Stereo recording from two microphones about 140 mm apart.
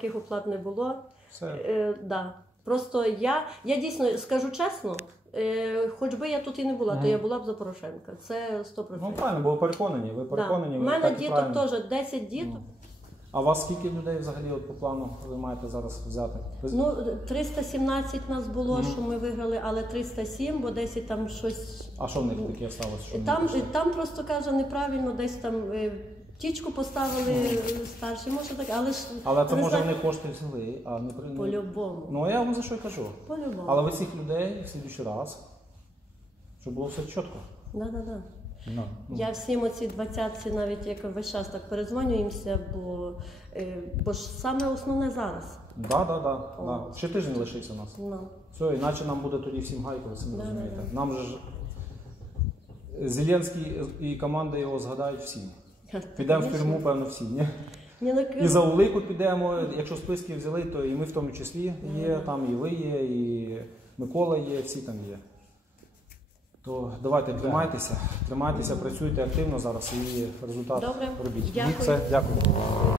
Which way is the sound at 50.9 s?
15° right (ahead or behind).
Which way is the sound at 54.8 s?
15° right (ahead or behind).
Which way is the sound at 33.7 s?
15° right (ahead or behind).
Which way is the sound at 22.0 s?
15° right (ahead or behind).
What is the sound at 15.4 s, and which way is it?
A woman's voice, 15° right (ahead or behind).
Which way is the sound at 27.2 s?
80° left.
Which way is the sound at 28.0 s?
Centre (ahead or behind).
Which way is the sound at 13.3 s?
15° right (ahead or behind).